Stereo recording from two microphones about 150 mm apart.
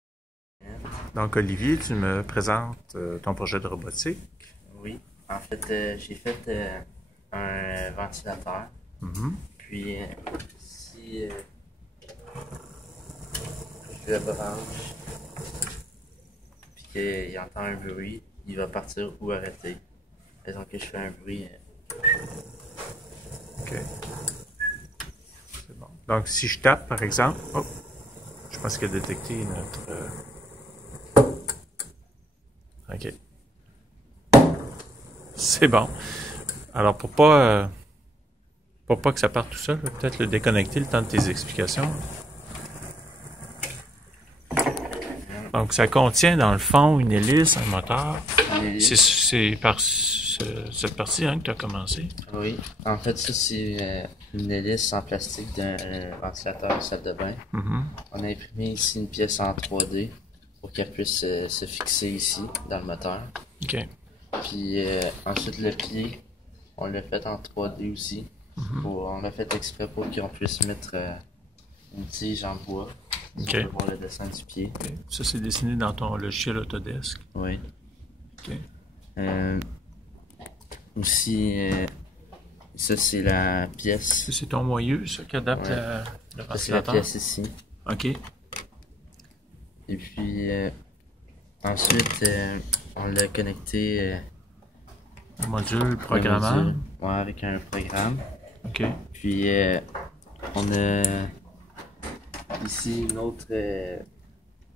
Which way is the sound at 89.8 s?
70° left (ahead or behind).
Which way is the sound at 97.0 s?
45° left (ahead or behind).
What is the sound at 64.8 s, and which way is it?
Speech, 40° left (ahead or behind).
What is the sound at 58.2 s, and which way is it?
Speech, 60° left (ahead or behind).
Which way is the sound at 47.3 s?
35° right (ahead or behind).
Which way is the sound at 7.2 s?
60° left (ahead or behind).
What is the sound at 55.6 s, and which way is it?
Speech, 35° left (ahead or behind).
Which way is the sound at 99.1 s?
55° left (ahead or behind).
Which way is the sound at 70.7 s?
55° left (ahead or behind).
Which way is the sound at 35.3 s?
Centre (ahead or behind).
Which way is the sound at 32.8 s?
Centre (ahead or behind).